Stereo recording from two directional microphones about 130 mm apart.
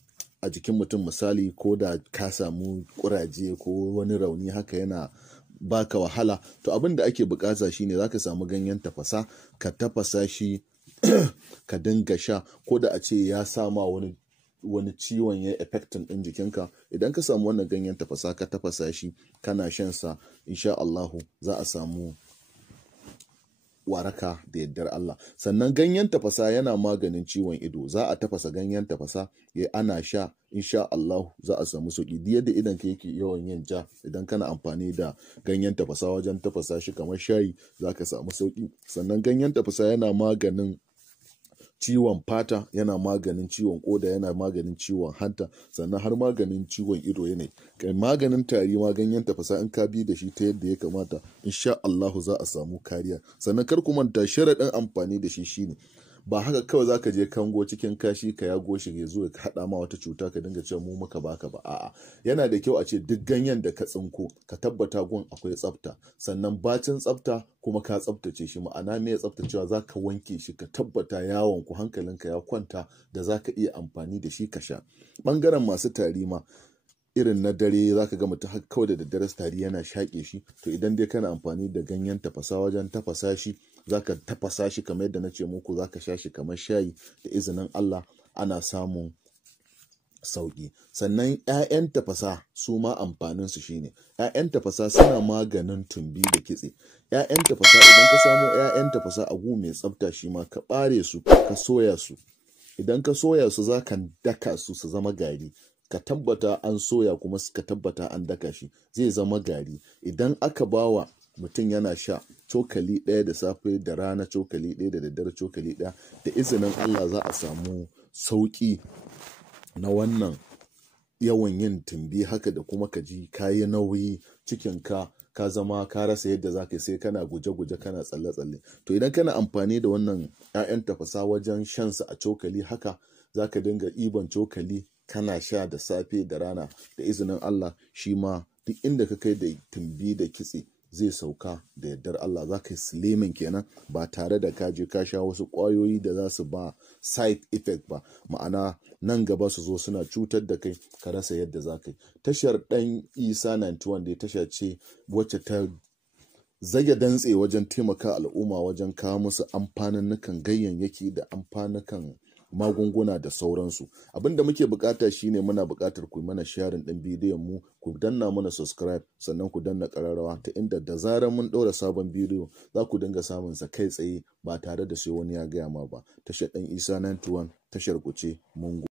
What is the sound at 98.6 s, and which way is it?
Speech, 10° right (ahead or behind).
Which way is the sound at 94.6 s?
Centre (ahead or behind).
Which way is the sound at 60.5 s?
25° right (ahead or behind).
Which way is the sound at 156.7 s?
20° right (ahead or behind).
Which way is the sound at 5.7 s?
Centre (ahead or behind).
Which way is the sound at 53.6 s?
5° right (ahead or behind).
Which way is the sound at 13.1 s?
25° right (ahead or behind).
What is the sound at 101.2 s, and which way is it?
Bell, centre (ahead or behind).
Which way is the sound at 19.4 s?
20° right (ahead or behind).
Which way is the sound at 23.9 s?
20° right (ahead or behind).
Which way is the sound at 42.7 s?
15° right (ahead or behind).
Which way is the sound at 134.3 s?
20° right (ahead or behind).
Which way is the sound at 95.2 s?
20° right (ahead or behind).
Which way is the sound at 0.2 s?
15° right (ahead or behind).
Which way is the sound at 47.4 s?
Centre (ahead or behind).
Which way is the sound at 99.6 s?
15° right (ahead or behind).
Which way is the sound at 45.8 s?
20° right (ahead or behind).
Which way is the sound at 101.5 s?
20° right (ahead or behind).